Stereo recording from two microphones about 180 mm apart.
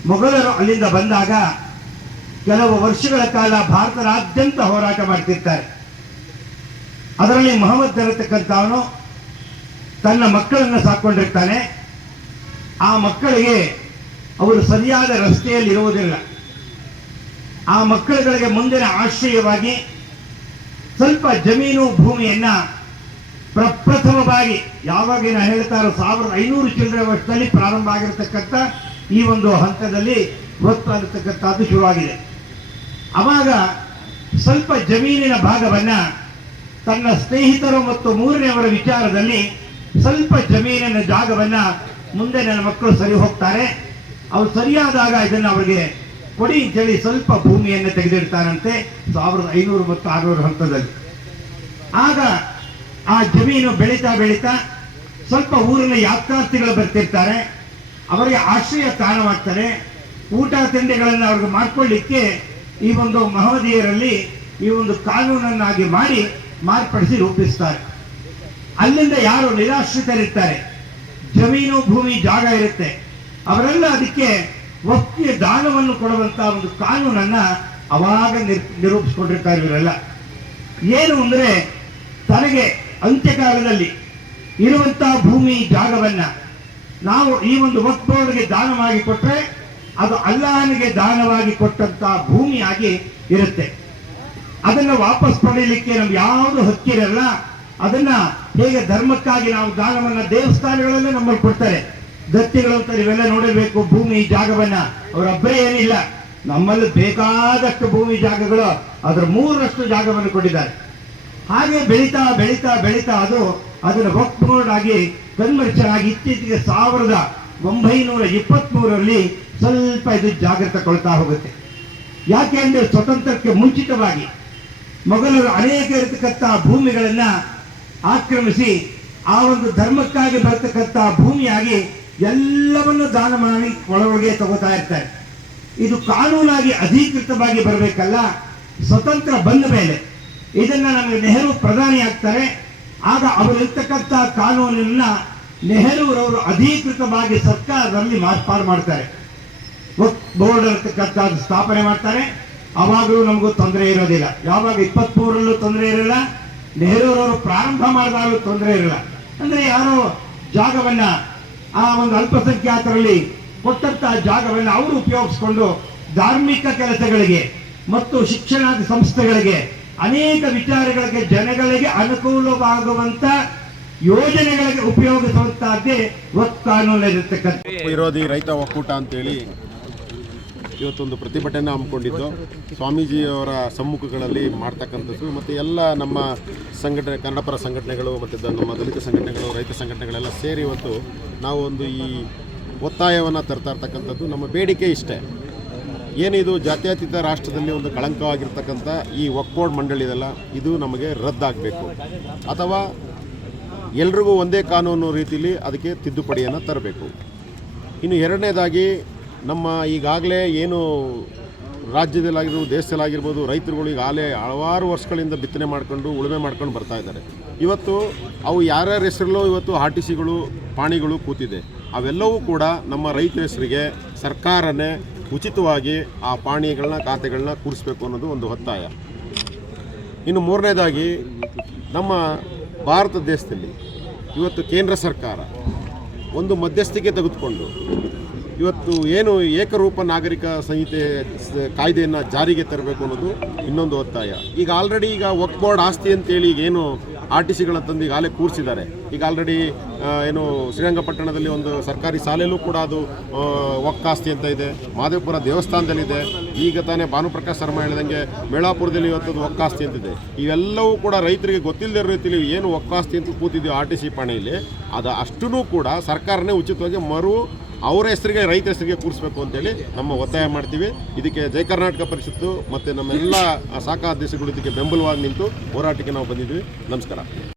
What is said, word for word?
ಮೊಘಲರು ಅಲ್ಲಿಂದ ಬಂದಾಗ ಕೆಲವು ವರ್ಷಗಳ ಕಾಲ ಭಾರತದಾದ್ಯಂತ ಹೋರಾಟ ಮಾಡ್ತಿರ್ತಾರೆ. ಅದರಲ್ಲಿ ಮೊಹಮ್ಮದ್ ಅನ್ನತಕ್ಕಂಥವನು ತನ್ನ ಮಕ್ಕಳನ್ನು ಸಾಕೊಂಡಿರ್ತಾನೆ. ಆ ಮಕ್ಕಳಿಗೆ ಅವರು ಸರಿಯಾದ ರಸ್ತೆಯಲ್ಲಿ ಇರುವುದಿಲ್ಲ. ಆ ಮಕ್ಕಳುಗಳಿಗೆ ಮುಂದಿನ ಆಶ್ರಯವಾಗಿ ಸ್ವಲ್ಪ ಜಮೀನು ಭೂಮಿಯನ್ನ ಪ್ರಪ್ರಥಮವಾಗಿ ಯಾವಾಗ ನಾನು ಹೇಳ್ತಾರೋ ಸಾವಿರದ ಐನೂರು ಚಿಲ್ಲರೆ ವರ್ಷದಲ್ಲಿ ಪ್ರಾರಂಭ ಆಗಿರತಕ್ಕಂಥ ಈ ಒಂದು ಹಂತದಲ್ಲಿ ಗೊತ್ತಾಗಿರ್ತಕ್ಕಂಥದ್ದು ಶುರುವಾಗಿದೆ. ಆವಾಗ ಸ್ವಲ್ಪ ಜಮೀನಿನ ಭಾಗವನ್ನ ತನ್ನ ಸ್ನೇಹಿತರು ಮತ್ತು ಮೂರನೆಯವರ ವಿಚಾರದಲ್ಲಿ ಸ್ವಲ್ಪ ಜಮೀನಿನ ಜಾಗವನ್ನ ಮುಂದೆ ನನ್ನ ಮಕ್ಕಳು ಸರಿ ಹೋಗ್ತಾರೆ, ಅವ್ರು ಸರಿಯಾದಾಗ ಇದನ್ನು ಅವರಿಗೆ ಕೊಡಿ ಅಂತೇಳಿ ಸ್ವಲ್ಪ ಭೂಮಿಯನ್ನು ತೆಗೆದಿಡ್ತಾರಂತೆ ಸಾವಿರದ ಐನೂರು ಮತ್ತು ಆರುನೂರು ಹಂತದಲ್ಲಿ. ಆಗ ಆ ಜಮೀನು ಬೆಳೀತಾ ಬೆಳೀತಾ ಸ್ವಲ್ಪ ಊರಿನ ಯಾತ್ರಾರ್ಥಿಗಳು ಬರ್ತಿರ್ತಾರೆ, ಅವರಿಗೆ ಆಶ್ರಯ ತಾಣವಾಗ್ತಾರೆ. ಊಟ ತಿಂಡಿಗಳನ್ನು ಅವ್ರಿಗೆ ಮಾಡ್ಕೊಳ್ಳಿಕ್ಕೆ ಈ ಒಂದು ಮಹಮ್ಮದೀಯರಲ್ಲಿ ಈ ಒಂದು ಕಾನೂನನ್ನಾಗಿ ಮಾಡಿ ಮಾರ್ಪಡಿಸಿ ರೂಪಿಸ್ತಾರೆ. ಅಲ್ಲಿಂದ ಯಾರು ನಿರಾಶ್ರಿತರಿರ್ತಾರೆ, ಜಮೀನು ಭೂಮಿ ಜಾಗ ಇರುತ್ತೆ, ಅವರೆಲ್ಲ ಅದಕ್ಕೆ ಒಪ್ಪಿಗೆ ದಾನವನ್ನು ಕೊಡುವಂತ ಒಂದು ಕಾನೂನನ್ನ ಅವಾಗ ನಿರ್ ನಿರೂಪಿಸ್ಕೊಂಡಿರ್ತಾರೆ ಇವರೆಲ್ಲ. ಏನು ಅಂದ್ರೆ ತನಗೆ ಅಂತ್ಯಕಾಲದಲ್ಲಿ ಇರುವಂತಹ ಭೂಮಿ ಜಾಗವನ್ನ ನಾವು ಈ ಒಂದು ವಕ್ಫ್ ಬೋರ್ಡ್ಗೆ ದಾನವಾಗಿ ಕೊಟ್ಟರೆ ಅದು ಅಲ್ಲಾಹನಿಗೆ ದಾನವಾಗಿ ಕೊಟ್ಟಂತಹ ಭೂಮಿಯಾಗಿ ಇರುತ್ತೆ. ಅದನ್ನು ವಾಪಸ್ ಪಡೆಯಲಿಕ್ಕೆ ನಮ್ಗೆ ಯಾವುದು ಹಕ್ಕಿರಲ್ಲ. ಅದನ್ನ ಹೇಗೆ ಧರ್ಮಕ್ಕಾಗಿ ನಾವು ದಾನವನ್ನ ದೇವಸ್ಥಾನಗಳಲ್ಲೇ ನಮ್ಮಲ್ಲಿ ಕೊಡ್ತಾರೆ, ದತ್ತಿಗಳು ಅಂತ ಇವೆಲ್ಲ ನೋಡಿರ್ಬೇಕು. ಭೂಮಿ ಜಾಗವನ್ನ ಅವರೊಬ್ಬರೇ ಏನಿಲ್ಲ, ನಮ್ಮಲ್ಲಿ ಬೇಕಾದಷ್ಟು ಭೂಮಿ ಜಾಗಗಳು ಅದರ ಮೂರರಷ್ಟು ಜಾಗವನ್ನು ಕೊಟ್ಟಿದ್ದಾರೆ. ಹಾಗೆ ಬೆಳೀತಾ ಬೆಳೀತಾ ಬೆಳೀತಾ ಅದು ಅದರ ವಕ್ಫ್ ಬೋರ್ಡ್ ಆಗಿ ಕನ್ವರ್ಷನ್ ಆಗಿ ಇತ್ತೀಚೆಗೆ ಸಾವಿರದ ಒಂಬೈನೂರ ಇಪ್ಪತ್ತ್ ಮೂರರಲ್ಲಿ ಸ್ವಲ್ಪ ಇದು ಜಾಗೃತಗೊಳ್ತಾ ಹೋಗುತ್ತೆ. ಯಾಕೆ ಅಂದ್ರೆ ಸ್ವತಂತ್ರಕ್ಕೆ ಮುಂಚಿತವಾಗಿ ಮೊಘಲರು ಅನೇಕ ಇರತಕ್ಕಂಥ ಭೂಮಿಗಳನ್ನ ಆಕ್ರಮಿಸಿ ಆ ಒಂದು ಧರ್ಮಕ್ಕಾಗಿ ಬರತಕ್ಕಂಥ ಭೂಮಿಯಾಗಿ ಎಲ್ಲವನ್ನು ದಾನ ಮಾಡಿ ಒಳಗೊಳಗೆ ತಗೋತಾ ಇರ್ತಾರೆ. ಇದು ಕಾನೂನಾಗಿ ಅಧಿಕೃತವಾಗಿ ಬರಬೇಕಲ್ಲ. ಸ್ವತಂತ್ರ ಬಂದ ಮೇಲೆ ಇದನ್ನ ನಮಗೆ ನೆಹರು ಪ್ರಧಾನಿ ಆಗ್ತಾರೆ. ಆಗ ಅವರಿರ್ತಕ್ಕಂಥ ಕಾನೂನನ್ನ ನೆಹರೂರವರು ಅಧಿಕೃತವಾಗಿ ಸರ್ಕಾರದಲ್ಲಿ ಮಾರ್ಪಾಡು ಮಾಡ್ತಾರೆ, ವಕ್ಫ್ ಬೋರ್ಡ್ ಇರತಕ್ಕಂಥ ಸ್ಥಾಪನೆ ಮಾಡ್ತಾರೆ. ಅವಾಗಲೂ ನಮಗೂ ತೊಂದರೆ ಇರೋದಿಲ್ಲ. ಯಾವಾಗ ಇಪ್ಪತ್ತ್ ಮೂರರಲ್ಲೂ ತೊಂದರೆ ಇರಲ್ಲ, ನೆಹರೂರವರು ಪ್ರಾರಂಭ ಮಾಡಿದಾಗಲೂ ತೊಂದರೆ ಇರಲ್ಲ. ಅಂದ್ರೆ ಯಾರೋ ಜಾಗವನ್ನ ಆ ಒಂದು ಅಲ್ಪಸಂಖ್ಯಾತರಲ್ಲಿ ಕೊಟ್ಟಂತಹ ಜಾಗವನ್ನ ಅವರು ಉಪಯೋಗಿಸ್ಕೊಂಡು ಧಾರ್ಮಿಕ ಕೆಲಸಗಳಿಗೆ ಮತ್ತು ಶಿಕ್ಷಣಾದಿ ಸಂಸ್ಥೆಗಳಿಗೆ ಅನೇಕ ವಿಚಾರಗಳಿಗೆ ಜನಗಳಿಗೆ ಅನುಕೂಲವಾಗುವಂತ ಯೋಜನೆಗಳಿಗೆ ಉಪಯೋಗಿಸುವಂತಹದ್ದೇ ವಕ್ಫ್ ಕಾನೂನು ಇರತಕ್ಕಂಥ ವಿರೋಧಿ ರೈತ ಒಕ್ಕೂಟ ಅಂತೇಳಿ ಇವತ್ತೊಂದು ಪ್ರತಿಭಟನೆ ಹಮ್ಮಿಕೊಂಡಿದ್ದು ಸ್ವಾಮೀಜಿಯವರ ಸಮ್ಮುಖಗಳಲ್ಲಿ ಮಾಡ್ತಕ್ಕಂಥದ್ದು. ಮತ್ತು ಎಲ್ಲ ನಮ್ಮ ಸಂಘಟನೆ ಕನ್ನಡಪರ ಸಂಘಟನೆಗಳು ಮತ್ತು ನಮ್ಮ ದಲಿತ ಸಂಘಟನೆಗಳು ರೈತ ಸಂಘಟನೆಗಳೆಲ್ಲ ಸೇರಿ ಇವತ್ತು ನಾವು ಒಂದು ಈ ಒತ್ತಾಯವನ್ನು ತರ್ತಾ ಇರ್ತಕ್ಕಂಥದ್ದು. ನಮ್ಮ ಬೇಡಿಕೆ ಇಷ್ಟೇ, ಏನಿದು ಜಾತ್ಯತೀತ ರಾಷ್ಟ್ರದಲ್ಲಿ ಒಂದು ಕಳಂಕವಾಗಿರ್ತಕ್ಕಂಥ ಈ ವಕ್ಫ್ ಬೋರ್ಡ್ ಮಂಡಳಿ ಇದೆಲ್ಲ ಇದು ನಮಗೆ ರದ್ದಾಗಬೇಕು, ಅಥವಾ ಎಲ್ರಿಗೂ ಒಂದೇ ಕಾನೂನು ರೀತಿಯಲ್ಲಿ ಅದಕ್ಕೆ ತಿದ್ದುಪಡಿಯನ್ನು ತರಬೇಕು. ಇನ್ನು ಎರಡನೇದಾಗಿ ನಮ್ಮ ಈಗಾಗಲೇ ಏನು ರಾಜ್ಯದಲ್ಲಾಗಿರ್ಬೋದು ದೇಶದಲ್ಲಾಗಿರ್ಬೋದು ರೈತರುಗಳು ಈಗಾಗಲೇ ಹಲವಾರು ವರ್ಷಗಳಿಂದ ಬಿತ್ತನೆ ಮಾಡ್ಕೊಂಡು ಉಳುಮೆ ಮಾಡ್ಕೊಂಡು ಬರ್ತಾ ಇದ್ದಾರೆ. ಇವತ್ತು ಅವು ಯಾರ್ಯಾರ ಹೆಸರಲ್ಲೂ ಇವತ್ತು ಆರ್ ಟಿ ಸಿಗಳು ಪಾಣಿಗಳು ಕೂತಿದೆ. ಅವೆಲ್ಲವೂ ಕೂಡ ನಮ್ಮ ರೈತರ ಹೆಸರಿಗೆ ಸರ್ಕಾರನೇ ಉಚಿತವಾಗಿ ಆ ಪಾಣಿಗಳನ್ನ ಖಾತೆಗಳನ್ನ ಕೂರಿಸ್ಬೇಕು ಅನ್ನೋದು ಒಂದು ಒತ್ತಾಯ. ಇನ್ನು ಮೂರನೇದಾಗಿ ನಮ್ಮ ಭಾರತ ದೇಶದಲ್ಲಿ ಇವತ್ತು ಕೇಂದ್ರ ಸರ್ಕಾರ ಒಂದು ಮಧ್ಯಸ್ಥಿಕೆ ತೆಗೆದುಕೊಂಡು ಇವತ್ತು ಏನು ಏಕರೂಪ ನಾಗರಿಕ ಸಂಹಿತೆ ಕಾಯ್ದೆಯನ್ನು ಜಾರಿಗೆ ತರಬೇಕು ಅನ್ನೋದು ಇನ್ನೊಂದು ಒತ್ತಾಯ. ಈಗ ಆಲ್ರೆಡಿ ಈಗ ವಕ್ಫ್ ಬೋರ್ಡ್ ಆಸ್ತಿ ಅಂತೇಳಿ ಈಗ ಏನು ಆರ್ ಟಿ ಸಿಗಳನ್ನ ತಂದು ಈಗಾಗಲೇ ಕೂರಿಸಿದ್ದಾರೆ. ಈಗ ಆಲ್ರೆಡಿ ಏನು ಶ್ರೀರಂಗಪಟ್ಟಣದಲ್ಲಿ ಒಂದು ಸರ್ಕಾರಿ ಶಾಲೆಯಲ್ಲೂ ಕೂಡ ಅದು ವಕ್ಫ್ ಆಸ್ತಿ ಅಂತ ಇದೆ, ಮಾದೇವಪುರ ದೇವಸ್ಥಾನದಲ್ಲಿದೆ, ಈಗ ತಾನೇ ಭಾನುಪ್ರಕಾಶ್ ಶರ್ಮಾ ಹೇಳಿದಂಗೆ ಮೇಳಾಪುರದಲ್ಲಿ ಇವತ್ತು ವಕ್ಫ್ ಆಸ್ತಿ ಅಂತಿದೆ. ಇವೆಲ್ಲವೂ ಕೂಡ ರೈತರಿಗೆ ಗೊತ್ತಿಲ್ಲದ ರೀತಿಯಲ್ಲಿ ಏನು ವಕ್ಫ್ ಆಸ್ತಿ ಅಂತ ಕೂತಿದೆಯೋ ಆರ್ ಟಿ ಸಿ ಪಾಣಿಯಲ್ಲಿ ಅದು ಅಷ್ಟೂ ಕೂಡ ಸರ್ಕಾರನೇ ಉಚಿತವಾಗಿ ಮರು ಅವರ ಹೆಸರಿಗೆ ರೈತ ಹೆಸರಿಗೆ ಕೂರಿಸ್ಬೇಕು ಅಂತೇಳಿ ನಮ್ಮ ಒತ್ತಾಯ ಮಾಡ್ತೀವಿ. ಇದಕ್ಕೆ ಜಯ ಕರ್ನಾಟಕ ಪರಿಷತ್ತು ಮತ್ತು ನಮ್ಮೆಲ್ಲ ಶಾಖಾ ಅಧ್ಯಕ್ಷಗಳು ಇದಕ್ಕೆ ಬೆಂಬಲವಾಗಿ ನಿಂತು ಹೋರಾಟಕ್ಕೆ ನಾವು ಬಂದಿದ್ವಿ. ನಮಸ್ಕಾರ.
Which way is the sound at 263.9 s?
5° left (ahead or behind).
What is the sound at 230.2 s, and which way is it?
A man's voice, 10° left (ahead or behind).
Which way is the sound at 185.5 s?
10° left (ahead or behind).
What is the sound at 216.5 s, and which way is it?
A man's voice, 30° left (ahead or behind).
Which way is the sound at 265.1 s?
35° left (ahead or behind).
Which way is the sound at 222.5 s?
5° left (ahead or behind).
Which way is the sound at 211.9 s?
30° left (ahead or behind).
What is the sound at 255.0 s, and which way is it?
A man's voice, 30° left (ahead or behind).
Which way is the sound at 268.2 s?
30° left (ahead or behind).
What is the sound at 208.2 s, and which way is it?
A man's voice, 30° left (ahead or behind).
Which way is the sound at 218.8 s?
5° left (ahead or behind).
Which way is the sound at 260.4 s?
35° left (ahead or behind).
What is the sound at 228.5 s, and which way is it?
Speech, 5° left (ahead or behind).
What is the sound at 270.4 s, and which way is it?
Speech, 30° left (ahead or behind).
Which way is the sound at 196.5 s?
30° left (ahead or behind).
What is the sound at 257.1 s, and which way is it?
Speech, 35° left (ahead or behind).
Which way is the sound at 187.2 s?
35° left (ahead or behind).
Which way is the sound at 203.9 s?
30° left (ahead or behind).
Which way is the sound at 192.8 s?
30° left (ahead or behind).